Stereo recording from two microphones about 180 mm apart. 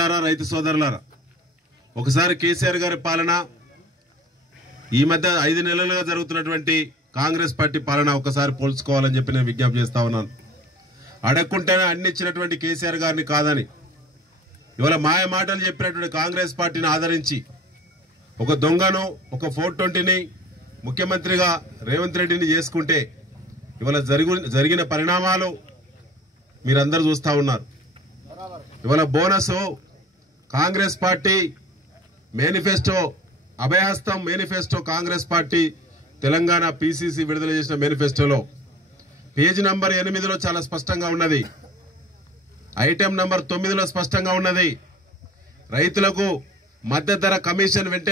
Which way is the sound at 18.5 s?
15° right (ahead or behind).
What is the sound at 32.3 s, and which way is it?
A man's voice, 20° right (ahead or behind).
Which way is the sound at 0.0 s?
20° right (ahead or behind).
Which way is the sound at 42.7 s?
15° right (ahead or behind).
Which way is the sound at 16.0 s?
15° right (ahead or behind).